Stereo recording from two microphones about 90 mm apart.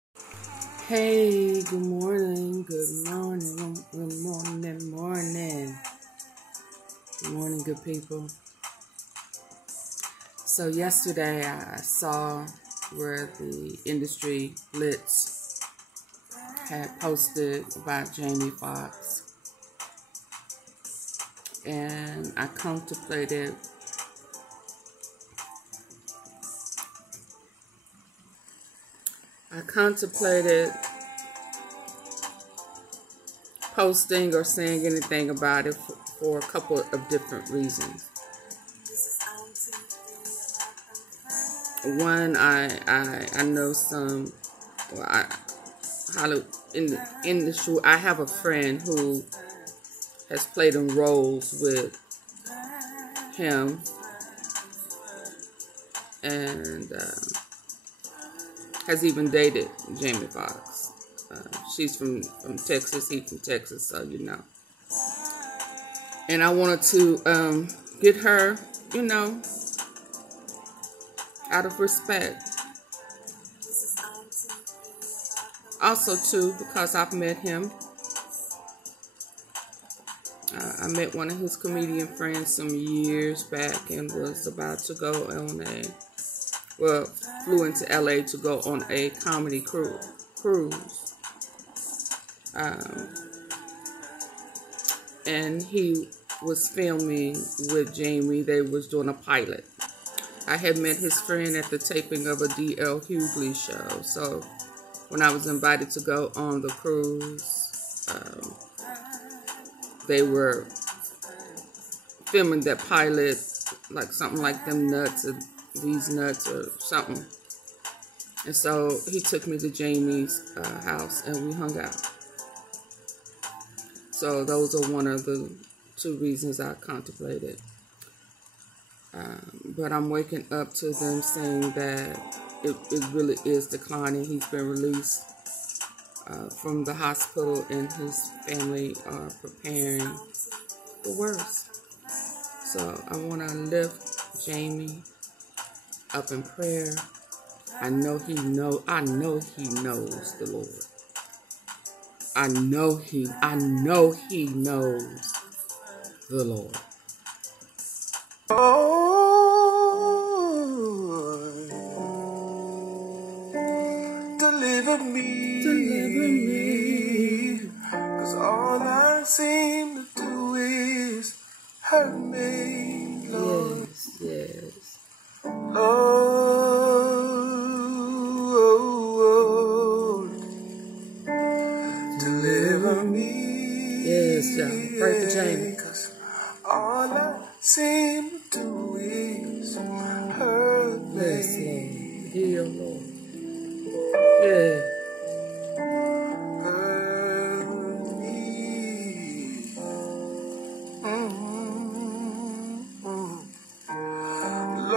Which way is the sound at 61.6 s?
15° right (ahead or behind).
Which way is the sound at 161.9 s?
20° left (ahead or behind).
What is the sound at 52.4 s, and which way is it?
Music, 20° left (ahead or behind).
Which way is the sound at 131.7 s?
15° right (ahead or behind).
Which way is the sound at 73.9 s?
25° left (ahead or behind).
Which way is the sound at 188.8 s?
15° left (ahead or behind).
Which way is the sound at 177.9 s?
15° left (ahead or behind).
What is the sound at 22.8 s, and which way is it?
Speech, 30° right (ahead or behind).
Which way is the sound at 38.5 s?
20° right (ahead or behind).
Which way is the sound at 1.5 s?
30° right (ahead or behind).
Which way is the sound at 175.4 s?
20° left (ahead or behind).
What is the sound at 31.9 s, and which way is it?
Music, 20° left (ahead or behind).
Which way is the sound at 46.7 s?
15° right (ahead or behind).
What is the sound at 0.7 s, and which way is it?
Speech, 10° right (ahead or behind).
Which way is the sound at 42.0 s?
15° right (ahead or behind).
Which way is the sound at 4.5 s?
10° right (ahead or behind).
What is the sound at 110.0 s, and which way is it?
Speech, 10° right (ahead or behind).